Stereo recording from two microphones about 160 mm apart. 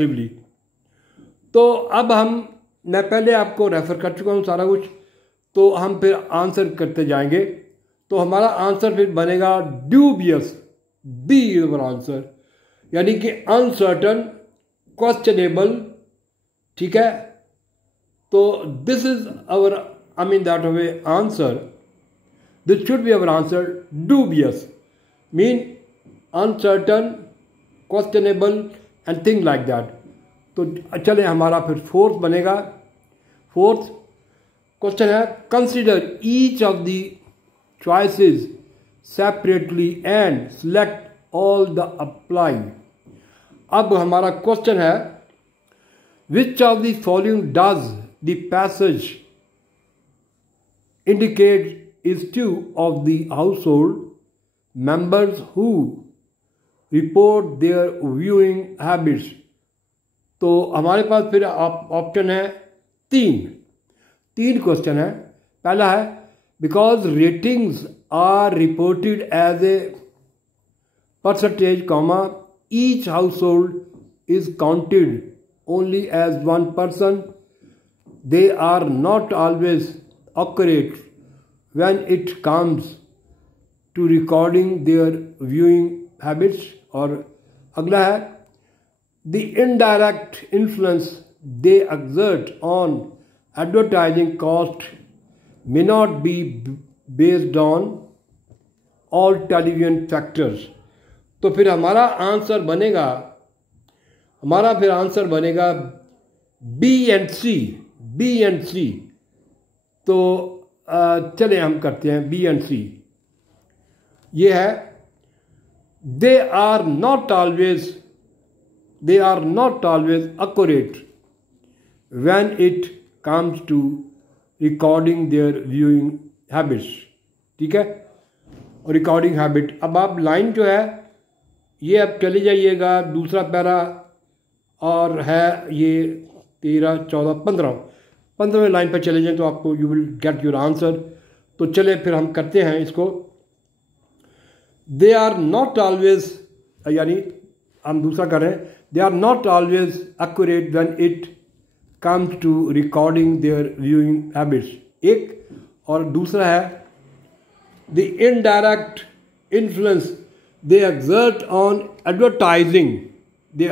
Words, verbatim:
तो अब हम मैं पहले आपको रेफ़र कर चुका हूँ सारा कुछ, तो हम फिर आंसर करते जाएंगे। तो हमारा आंसर फिर बनेगा dubious, B is our answer, यानी कि अनसर्टन, क्वेश्चनेबल, ठीक है। तो this is our I mean that way answer, this should be our answer dubious, mean uncertain, questionable and thing like that. तो चले हमारा फिर फोर्थ बनेगा। फोर्थ क्वेश्चन है consider each of the choices separately and select all the apply. अब हमारा question है which of the following does the passage indicate is two of the household members who report there viewing habits. तो हमारे पास फिर option है तीन तीन question है। पहला है because ratings are reported as a percentage comma each house hold is counted only as one person, they are not always ऑक्यूरेट when it comes to recording there viewing habits. और अगला है the indirect influence they exert on advertising cost may not be based on all television factors। तो फिर हमारा answer बनेगा हमारा फिर answer बनेगा B and C, B and सी। तो आ, चले हम करते हैं बी एंड सी। ये है they are not always they are not always accurate when it comes to recording their viewing habits, ठीक है। और रिकॉर्डिंग हैबिट, अब आप लाइन जो है ये अब चले जाइएगा दूसरा पैरा, और है ये तेरह चौदह पंद्रह पंद्रहवें लाइन पर चले जाएं तो आपको you will get your answer. तो चले फिर हम करते हैं इसको। दे आर नॉट ऑलवेज, यानी हम दूसरा कर रहे हैं, they are not always accurate when it comes to recording there viewing habits, एक। और दूसरा है the indirect influence they exert on advertising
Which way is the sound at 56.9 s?
10° left (ahead or behind).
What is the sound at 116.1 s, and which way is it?
Speech, 10° left (ahead or behind).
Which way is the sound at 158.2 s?
5° right (ahead or behind).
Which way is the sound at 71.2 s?
10° left (ahead or behind).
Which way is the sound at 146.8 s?
10° left (ahead or behind).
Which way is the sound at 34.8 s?
5° right (ahead or behind).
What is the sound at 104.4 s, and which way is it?
A man's voice, 5° right (ahead or behind).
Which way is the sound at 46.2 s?
10° left (ahead or behind).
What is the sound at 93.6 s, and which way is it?
Speech, 10° left (ahead or behind).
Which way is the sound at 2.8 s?
20° left (ahead or behind).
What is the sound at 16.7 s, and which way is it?
Speech, 5° right (ahead or behind).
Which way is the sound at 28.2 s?
Centre (ahead or behind).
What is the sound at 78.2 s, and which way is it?
A man's voice, 10° left (ahead or behind).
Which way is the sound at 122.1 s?
10° left (ahead or behind).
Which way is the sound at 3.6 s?
Centre (ahead or behind).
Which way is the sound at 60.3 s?
10° left (ahead or behind).